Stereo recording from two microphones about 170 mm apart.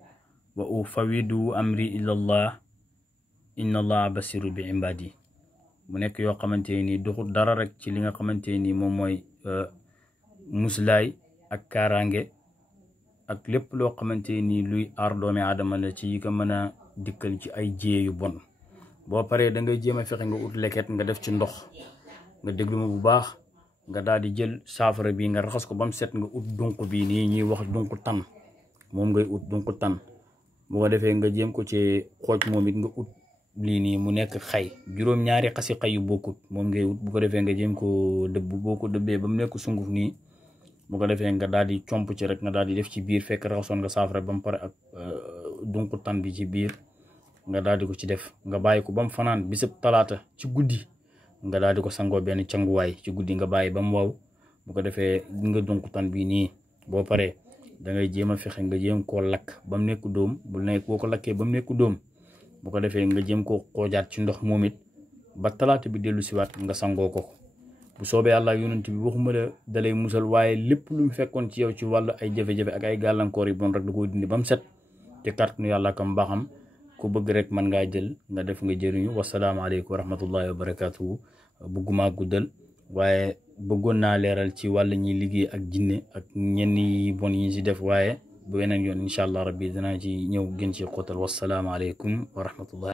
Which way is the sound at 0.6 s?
5° left (ahead or behind).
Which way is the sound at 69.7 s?
10° right (ahead or behind).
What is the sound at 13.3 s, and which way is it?
Speech, 5° left (ahead or behind).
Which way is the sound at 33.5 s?
Centre (ahead or behind).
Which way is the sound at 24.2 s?
5° left (ahead or behind).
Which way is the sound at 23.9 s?
20° left (ahead or behind).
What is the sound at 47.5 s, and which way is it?
Speech, 5° right (ahead or behind).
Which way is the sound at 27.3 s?
10° right (ahead or behind).